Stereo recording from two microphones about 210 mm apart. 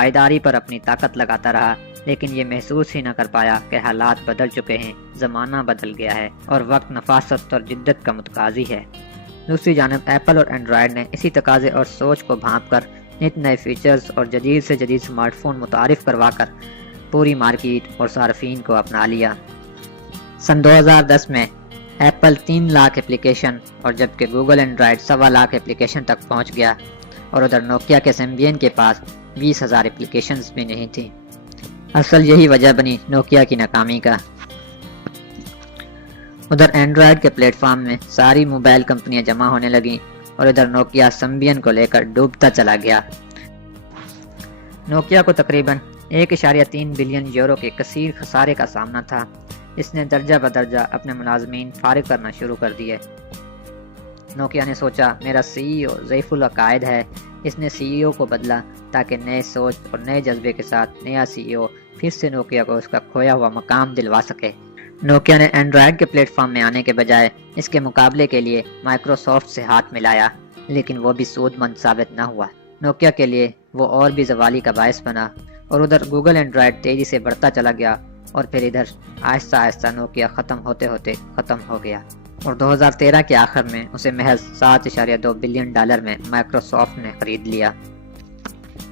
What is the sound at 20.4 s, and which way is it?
A man's voice, 55° left (ahead or behind).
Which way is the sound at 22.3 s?
50° left (ahead or behind).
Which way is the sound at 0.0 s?
50° left (ahead or behind).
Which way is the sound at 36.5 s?
55° left (ahead or behind).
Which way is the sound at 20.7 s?
75° left (ahead or behind).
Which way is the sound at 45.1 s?
50° left (ahead or behind).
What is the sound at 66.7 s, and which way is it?
Speech, 50° left (ahead or behind).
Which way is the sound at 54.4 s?
50° left (ahead or behind).